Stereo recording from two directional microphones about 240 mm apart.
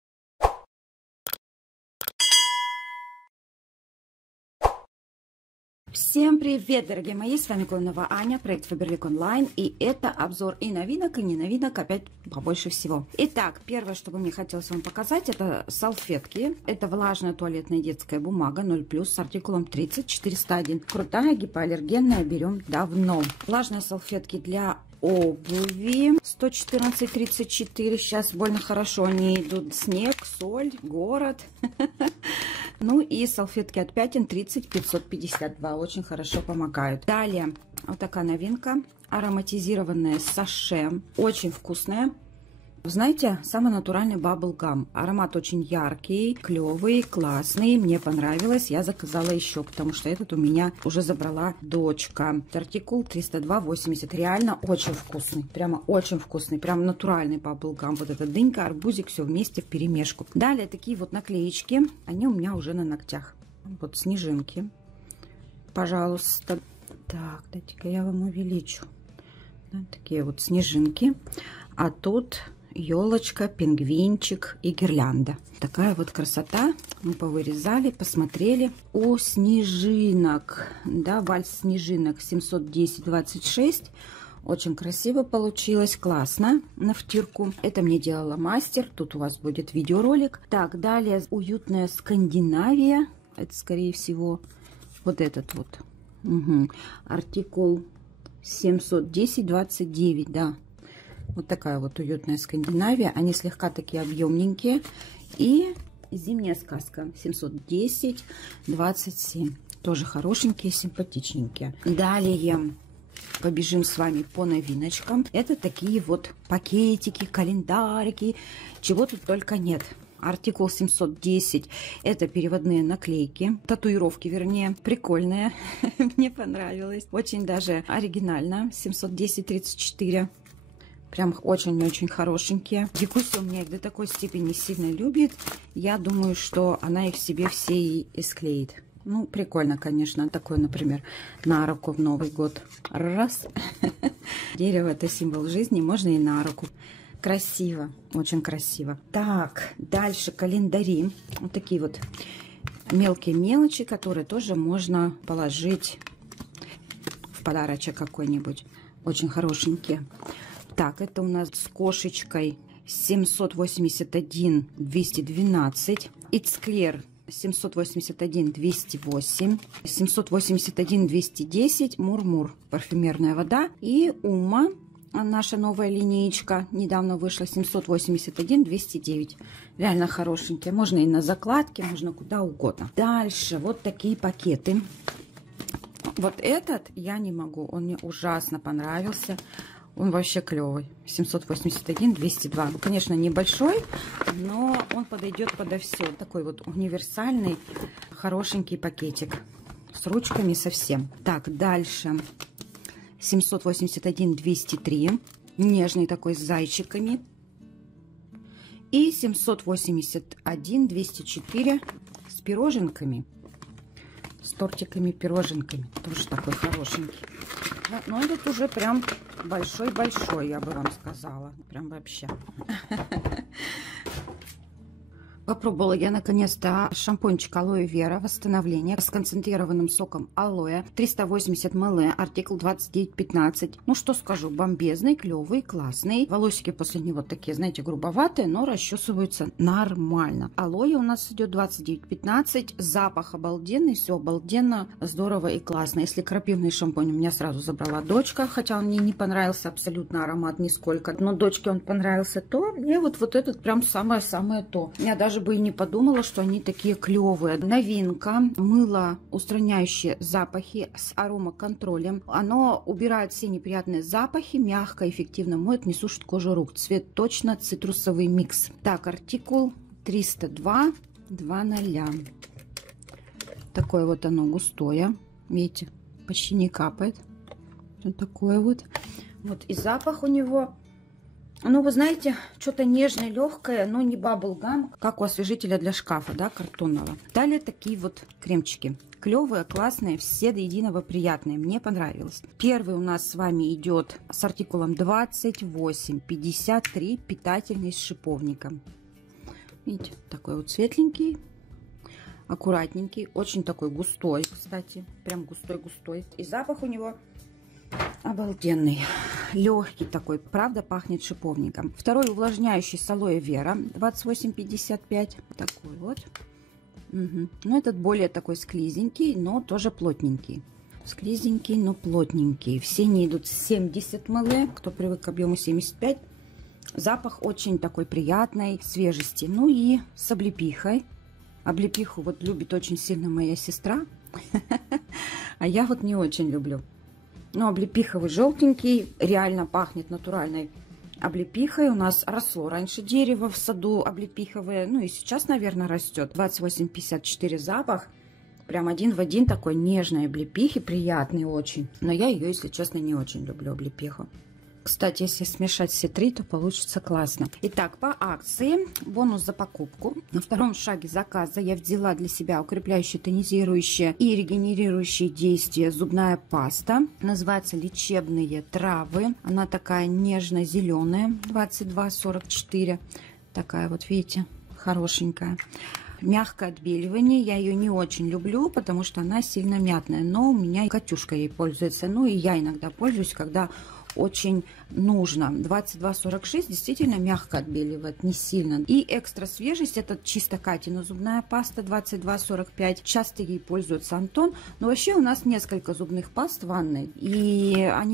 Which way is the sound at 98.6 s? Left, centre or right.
Right.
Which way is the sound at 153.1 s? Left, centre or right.
Right.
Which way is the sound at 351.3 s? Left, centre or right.
Left.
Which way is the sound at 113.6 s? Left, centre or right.
Right.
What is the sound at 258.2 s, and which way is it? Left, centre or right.
Speech, centre.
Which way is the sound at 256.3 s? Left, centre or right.
Right.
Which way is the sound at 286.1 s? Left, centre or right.
Centre.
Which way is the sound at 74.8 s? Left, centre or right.
Centre.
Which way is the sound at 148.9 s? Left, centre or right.
Right.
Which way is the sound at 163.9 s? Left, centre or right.
Right.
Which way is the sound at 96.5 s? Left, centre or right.
Right.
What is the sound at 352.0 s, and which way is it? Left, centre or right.
Speech, centre.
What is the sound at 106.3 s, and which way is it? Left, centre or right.
Speech, right.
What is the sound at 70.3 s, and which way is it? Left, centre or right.
Speech, centre.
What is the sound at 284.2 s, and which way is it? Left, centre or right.
A woman's voice, centre.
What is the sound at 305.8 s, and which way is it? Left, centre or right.
Speech, centre.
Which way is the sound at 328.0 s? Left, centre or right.
Right.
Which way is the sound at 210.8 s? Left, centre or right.
Right.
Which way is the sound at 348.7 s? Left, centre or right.
Centre.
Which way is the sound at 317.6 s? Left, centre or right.
Right.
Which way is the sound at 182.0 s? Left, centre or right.
Right.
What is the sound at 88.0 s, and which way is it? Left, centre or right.
Speech, centre.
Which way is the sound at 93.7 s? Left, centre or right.
Right.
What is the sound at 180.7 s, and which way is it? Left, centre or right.
Speech, left.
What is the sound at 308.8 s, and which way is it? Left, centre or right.
Speech, centre.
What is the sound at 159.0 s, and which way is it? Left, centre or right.
A man's voice, centre.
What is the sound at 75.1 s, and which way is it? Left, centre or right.
Speech, right.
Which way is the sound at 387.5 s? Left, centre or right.
Centre.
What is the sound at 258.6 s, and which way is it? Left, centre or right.
A woman's voice, right.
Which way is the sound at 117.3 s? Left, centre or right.
Right.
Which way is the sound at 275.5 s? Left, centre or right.
Centre.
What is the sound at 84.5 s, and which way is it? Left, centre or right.
Speech, centre.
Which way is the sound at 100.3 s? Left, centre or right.
Right.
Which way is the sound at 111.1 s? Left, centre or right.
Left.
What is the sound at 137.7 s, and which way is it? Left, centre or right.
Speech, centre.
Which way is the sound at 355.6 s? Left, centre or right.
Right.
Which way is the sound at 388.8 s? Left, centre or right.
Right.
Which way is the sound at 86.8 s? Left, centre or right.
Right.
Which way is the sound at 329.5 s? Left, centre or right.
Right.